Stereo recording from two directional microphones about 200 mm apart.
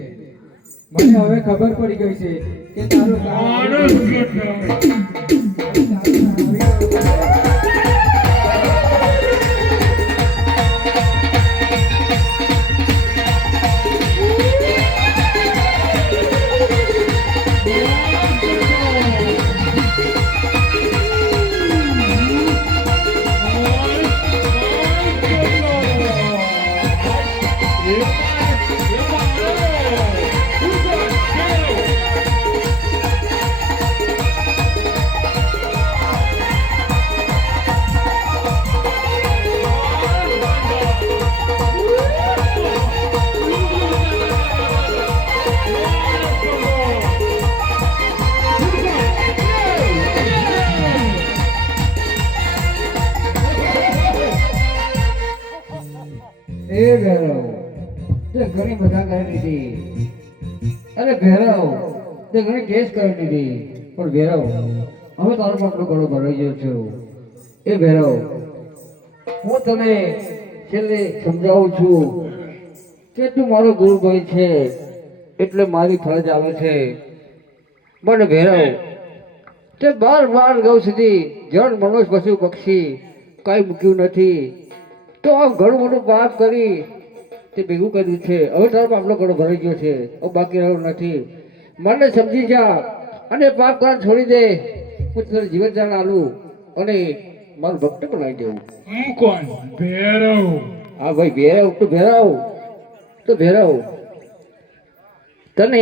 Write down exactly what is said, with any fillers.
મને હવે ખબર પડી ગઈ છે કે તારો એ ભૈરવ તે ઘણી બધા કરી દીધી અરે ભૈરવ તે ઘણી કેસ કરી દીધી પણ ભૈરવ હવે તારો પણ ઘણો ભરાઈ ગયો છું એ ભૈરવ હું તને છેલ્લે સમજાવું છું કે તું મારો ગુરુભાઈ છે એટલે મારી ફરજ આવે છે પણ ભૈરવ તે બાર બાર ગૌ સુધી જળ મનુષ્ય પશુ પક્ષી કઈ મૂક્યું નથી તો આમ ઘણું મોટું પાપ કરી તે ભેગું કર્યું છે હવે તારો પાપનો ઘણો ભરાઈ ગયો છે હવે બાકી રહ્યો નથી મને સમજી જા અને પાપ કાળ છોડી દે હું તને જીવન જાણ આલું અને મારું ભક્ત બનાવી દેવું હું કોણ ભૈરવ હા ભાઈ ભૈરવ તો ભૈરવ તો ભૈરવ તને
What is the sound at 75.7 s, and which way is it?
A man's voice, 15° right (ahead or behind).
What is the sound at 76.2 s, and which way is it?
A man's voice, 35° right (ahead or behind).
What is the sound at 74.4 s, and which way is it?
A woman's voice, 35° left (ahead or behind).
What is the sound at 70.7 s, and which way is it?
A man's voice, 15° right (ahead or behind).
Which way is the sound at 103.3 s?
25° right (ahead or behind).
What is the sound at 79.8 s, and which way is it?
A man's voice, 50° right (ahead or behind).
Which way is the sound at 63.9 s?
25° right (ahead or behind).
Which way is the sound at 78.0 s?
55° right (ahead or behind).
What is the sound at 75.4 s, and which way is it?
A man's voice, 10° left (ahead or behind).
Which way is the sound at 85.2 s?
50° right (ahead or behind).